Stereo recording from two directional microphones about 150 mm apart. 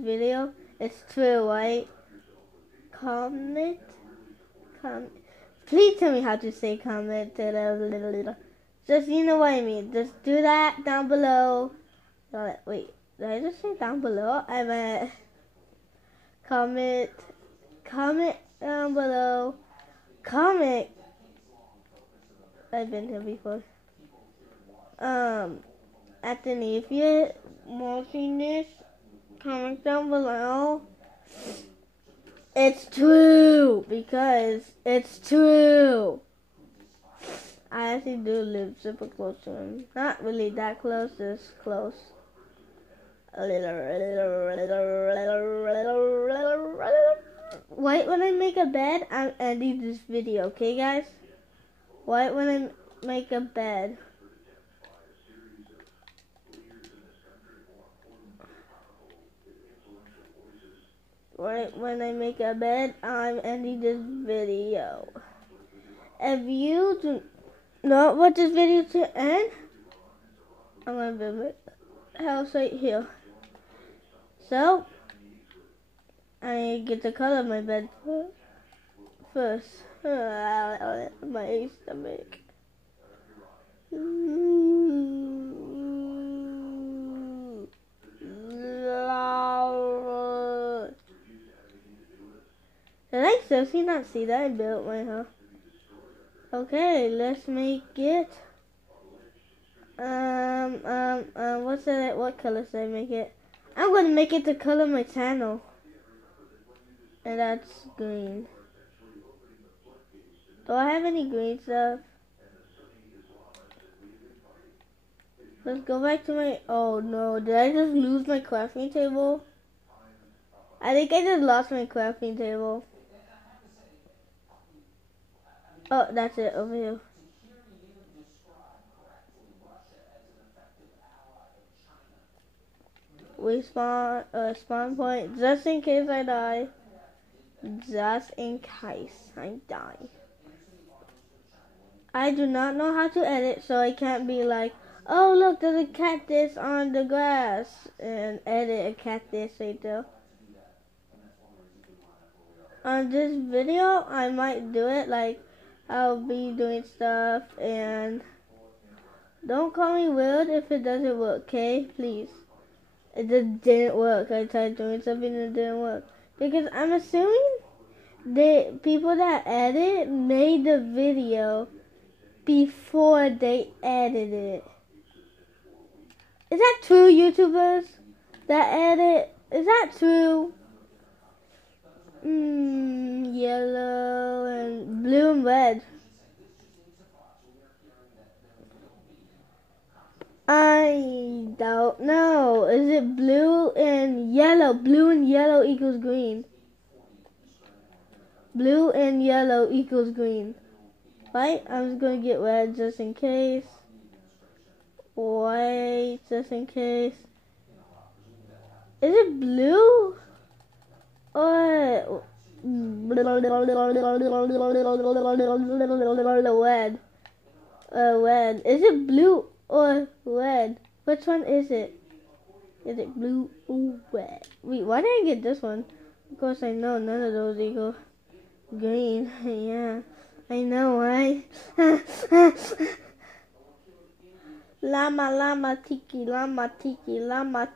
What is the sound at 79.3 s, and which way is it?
Speech, 15° left (ahead or behind).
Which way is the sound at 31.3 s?
15° left (ahead or behind).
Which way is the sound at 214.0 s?
20° left (ahead or behind).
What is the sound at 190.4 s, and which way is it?
Speech, 25° left (ahead or behind).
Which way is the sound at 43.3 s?
20° left (ahead or behind).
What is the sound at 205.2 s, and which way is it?
Speech, 20° left (ahead or behind).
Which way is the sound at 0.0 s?
15° left (ahead or behind).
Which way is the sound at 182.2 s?
20° left (ahead or behind).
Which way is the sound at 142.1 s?
20° left (ahead or behind).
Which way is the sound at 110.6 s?
15° left (ahead or behind).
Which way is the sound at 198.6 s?
20° left (ahead or behind).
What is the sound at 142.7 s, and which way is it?
A woman's voice, 15° left (ahead or behind).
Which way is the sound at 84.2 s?
20° left (ahead or behind).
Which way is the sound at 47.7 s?
15° left (ahead or behind).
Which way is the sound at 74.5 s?
15° left (ahead or behind).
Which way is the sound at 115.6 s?
20° left (ahead or behind).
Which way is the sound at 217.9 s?
20° left (ahead or behind).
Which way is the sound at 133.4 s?
20° left (ahead or behind).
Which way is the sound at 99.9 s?
15° left (ahead or behind).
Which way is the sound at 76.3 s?
20° left (ahead or behind).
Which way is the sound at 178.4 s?
20° left (ahead or behind).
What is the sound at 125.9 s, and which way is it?
Speech, 20° left (ahead or behind).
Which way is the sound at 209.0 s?
20° left (ahead or behind).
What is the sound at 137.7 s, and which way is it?
Speech, 20° left (ahead or behind).